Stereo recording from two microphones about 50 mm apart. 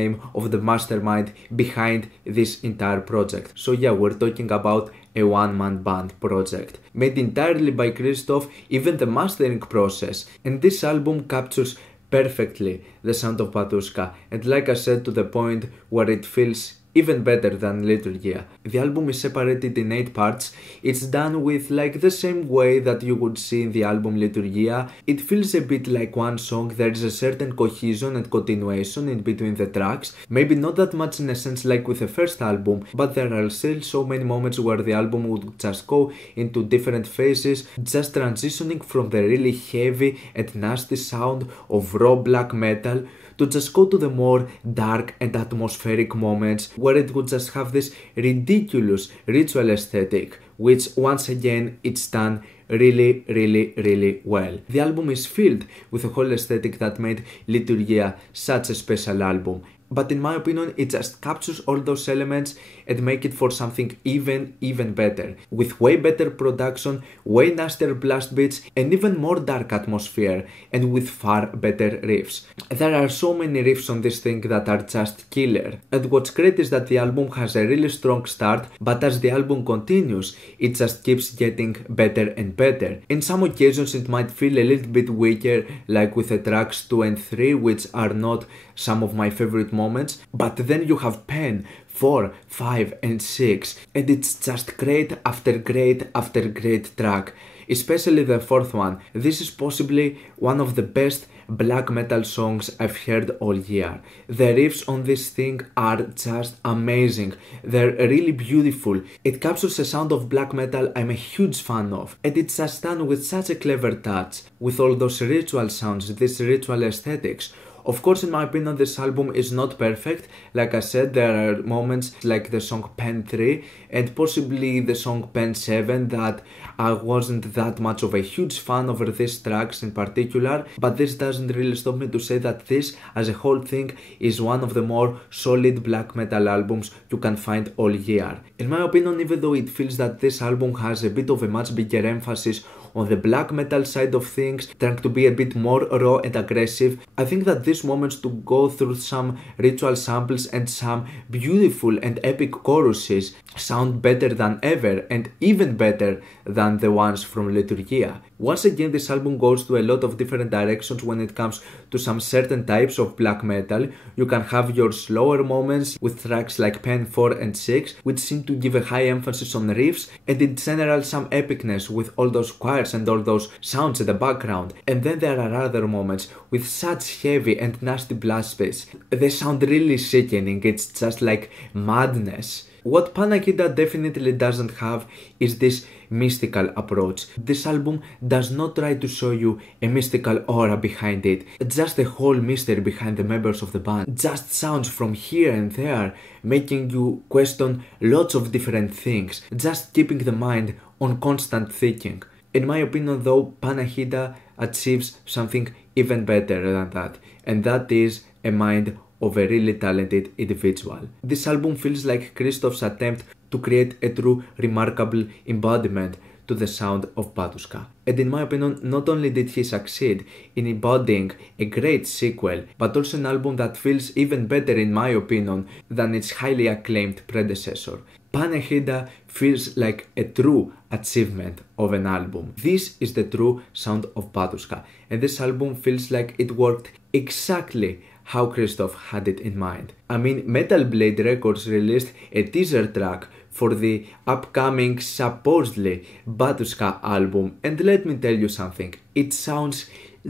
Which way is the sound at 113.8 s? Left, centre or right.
Centre.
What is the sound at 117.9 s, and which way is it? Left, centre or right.
Speech, centre.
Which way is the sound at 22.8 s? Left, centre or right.
Centre.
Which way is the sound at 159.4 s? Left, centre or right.
Centre.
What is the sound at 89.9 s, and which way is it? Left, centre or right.
Speech, centre.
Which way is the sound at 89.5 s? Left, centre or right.
Centre.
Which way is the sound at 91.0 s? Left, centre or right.
Centre.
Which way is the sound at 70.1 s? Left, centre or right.
Centre.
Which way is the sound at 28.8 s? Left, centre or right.
Centre.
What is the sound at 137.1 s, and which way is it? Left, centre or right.
Speech, centre.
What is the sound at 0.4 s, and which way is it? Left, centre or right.
Speech, centre.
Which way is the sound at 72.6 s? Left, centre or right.
Centre.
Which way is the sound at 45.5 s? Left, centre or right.
Centre.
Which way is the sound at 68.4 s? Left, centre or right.
Centre.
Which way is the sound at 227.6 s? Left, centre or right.
Centre.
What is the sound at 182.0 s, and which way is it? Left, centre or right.
Speech, centre.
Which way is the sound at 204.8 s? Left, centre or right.
Centre.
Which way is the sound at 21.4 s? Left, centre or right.
Centre.